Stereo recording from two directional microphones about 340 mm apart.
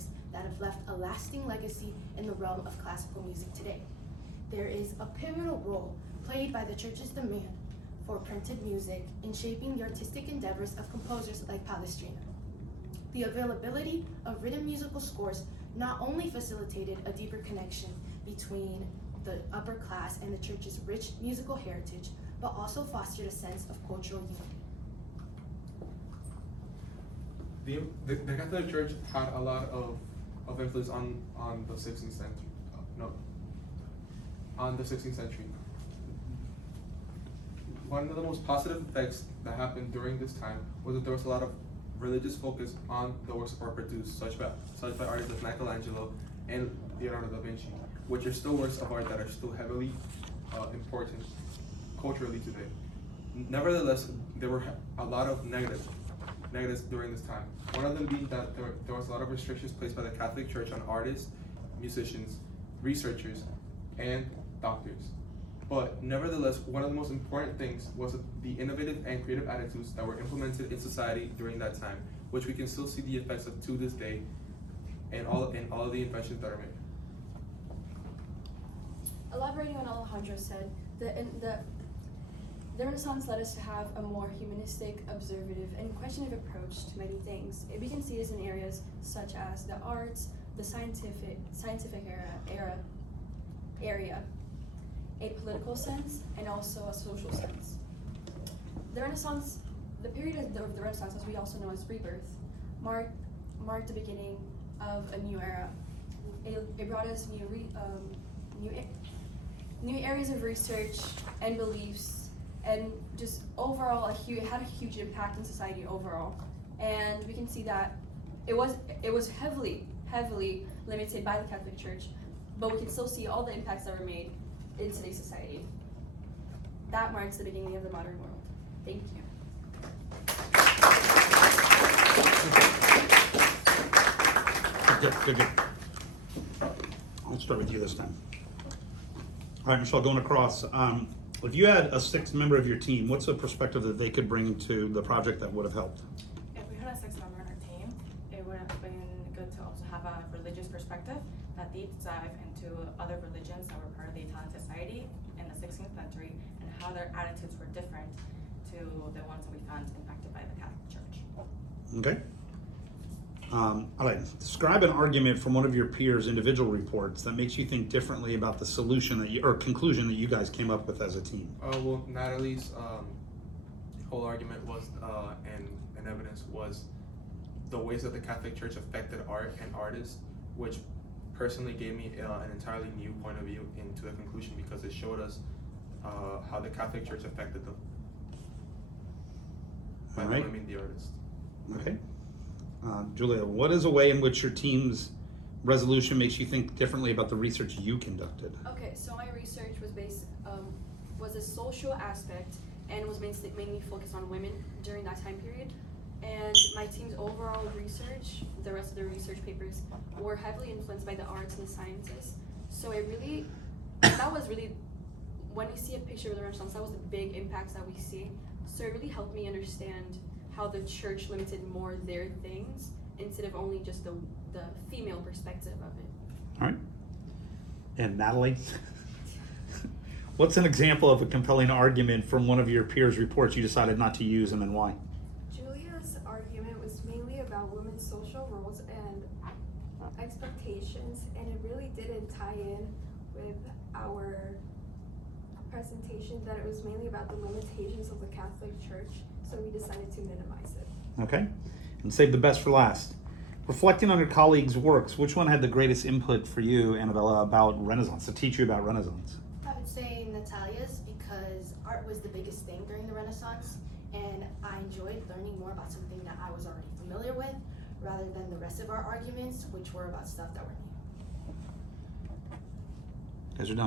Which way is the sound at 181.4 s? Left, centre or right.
Centre.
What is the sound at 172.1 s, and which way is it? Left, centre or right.
Speech, centre.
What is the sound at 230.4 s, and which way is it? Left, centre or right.
Speech, right.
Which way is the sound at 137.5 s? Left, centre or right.
Centre.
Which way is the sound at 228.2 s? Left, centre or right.
Right.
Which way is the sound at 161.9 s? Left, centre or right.
Centre.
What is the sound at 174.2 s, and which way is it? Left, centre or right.
Speech, centre.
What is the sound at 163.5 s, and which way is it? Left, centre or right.
Speech, centre.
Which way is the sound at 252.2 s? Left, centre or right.
Centre.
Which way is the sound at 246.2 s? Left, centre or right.
Centre.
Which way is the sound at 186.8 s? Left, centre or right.
Centre.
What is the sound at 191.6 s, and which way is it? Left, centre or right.
Speech, centre.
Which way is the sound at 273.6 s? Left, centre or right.
Right.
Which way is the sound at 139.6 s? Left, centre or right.
Centre.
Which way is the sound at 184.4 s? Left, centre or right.
Centre.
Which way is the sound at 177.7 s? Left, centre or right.
Centre.